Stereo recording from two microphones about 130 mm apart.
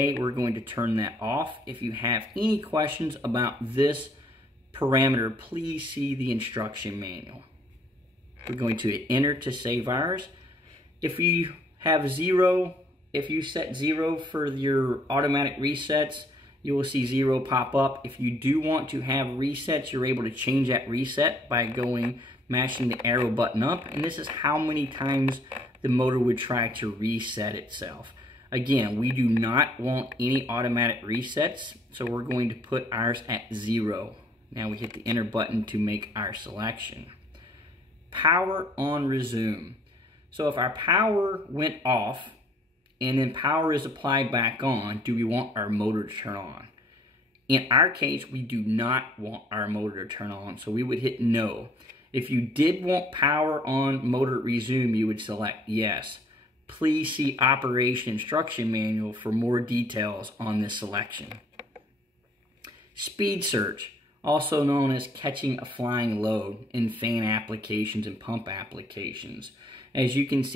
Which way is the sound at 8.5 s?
30° right (ahead or behind).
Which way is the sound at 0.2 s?
35° right (ahead or behind).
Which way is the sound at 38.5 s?
40° right (ahead or behind).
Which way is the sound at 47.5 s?
35° right (ahead or behind).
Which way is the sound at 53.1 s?
35° right (ahead or behind).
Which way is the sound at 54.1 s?
35° right (ahead or behind).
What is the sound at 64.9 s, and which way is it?
Speech, 35° right (ahead or behind).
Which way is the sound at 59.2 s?
15° right (ahead or behind).